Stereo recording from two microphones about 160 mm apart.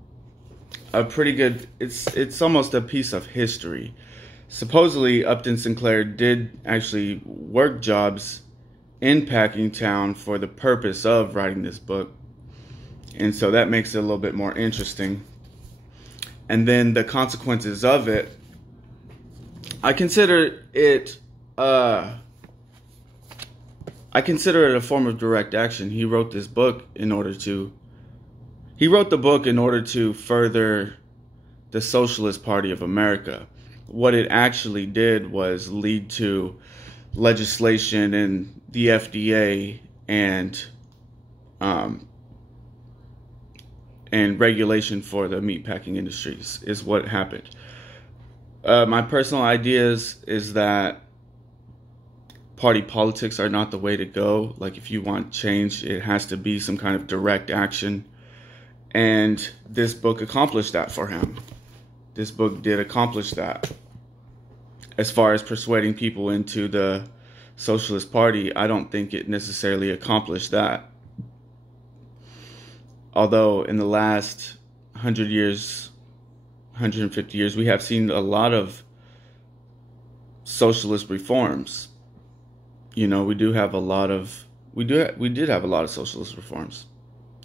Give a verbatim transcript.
a pretty good, it's it's almost a piece of history. Supposedly, Upton Sinclair did actually work jobs in Packingtown for the purpose of writing this book. And so that makes it a little bit more interesting. And then the consequences of it, I consider it, uh, I consider it a form of direct action. He wrote this book in order to, he wrote the book in order to further the Socialist Party of America. What it actually did was lead to legislation in the F D A and um, and regulation for the meatpacking industries is what happened. Uh, my personal ideas is that party politics are not the way to go. Like, if you want change, it has to be some kind of direct action. And this book accomplished that for him. This book did accomplish that. As far as persuading people into the Socialist Party, I don't think it necessarily accomplished that. Although in the last hundred years, one hundred fifty years, we have seen a lot of socialist reforms. You know, we do have a lot of, we do, we did have a lot of socialist reforms.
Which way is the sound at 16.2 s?
15° left (ahead or behind).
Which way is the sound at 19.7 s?
15° left (ahead or behind).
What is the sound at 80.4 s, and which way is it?
Speech, 15° left (ahead or behind).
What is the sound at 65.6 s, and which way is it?
Speech, 15° left (ahead or behind).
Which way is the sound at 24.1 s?
15° left (ahead or behind).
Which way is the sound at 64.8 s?
10° left (ahead or behind).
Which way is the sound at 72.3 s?
20° left (ahead or behind).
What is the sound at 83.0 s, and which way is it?
Speech, 10° left (ahead or behind).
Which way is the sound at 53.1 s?
15° left (ahead or behind).